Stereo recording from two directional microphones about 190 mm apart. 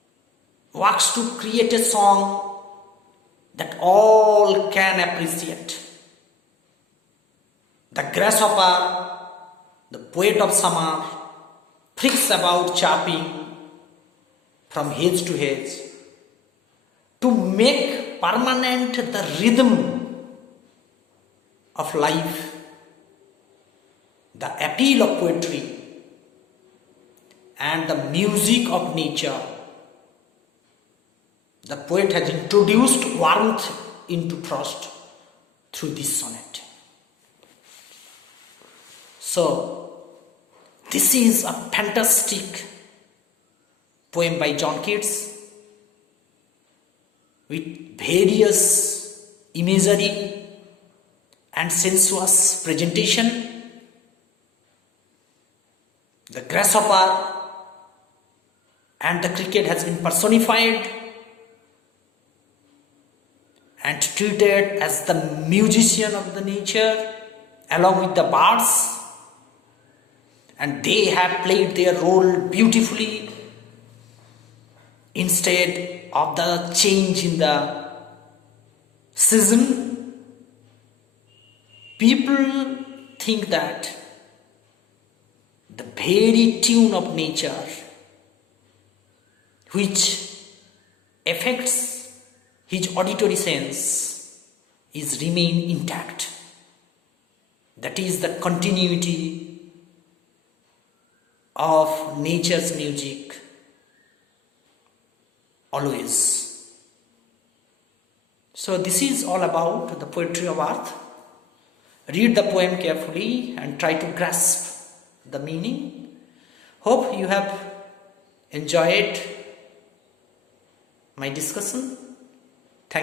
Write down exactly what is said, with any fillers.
works to create a song that all can appreciate. The grasshopper, the poet of summer, thinks about chirping from hedge to hedge to make permanent the rhythm of life, the appeal of poetry and the music of nature. The poet has introduced warmth into trust through this sonnet. So, this is a fantastic poem by John Keats with various imagery and sensuous presentation. The grasshopper and the cricket has been personified and treated as the musician of the nature along with the birds, and they have played their role beautifully instead of the change in the season. People think that the very tune of nature which affects his auditory sense is remain intact. That is the continuity of nature's music always. So this is all about the poetry of earth. Read the poem carefully and try to grasp the meaning. Hope you have enjoyed my discussion.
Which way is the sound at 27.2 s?
Centre (ahead or behind).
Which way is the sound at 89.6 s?
Centre (ahead or behind).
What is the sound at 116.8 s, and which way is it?
A woman's voice, centre (ahead or behind).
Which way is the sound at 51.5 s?
Centre (ahead or behind).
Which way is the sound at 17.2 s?
Centre (ahead or behind).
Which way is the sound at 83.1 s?
Centre (ahead or behind).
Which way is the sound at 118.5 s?
Centre (ahead or behind).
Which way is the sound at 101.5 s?
Centre (ahead or behind).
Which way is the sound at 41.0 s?
Centre (ahead or behind).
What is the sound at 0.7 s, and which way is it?
Speech, centre (ahead or behind).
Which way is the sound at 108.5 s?
Centre (ahead or behind).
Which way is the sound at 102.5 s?
Centre (ahead or behind).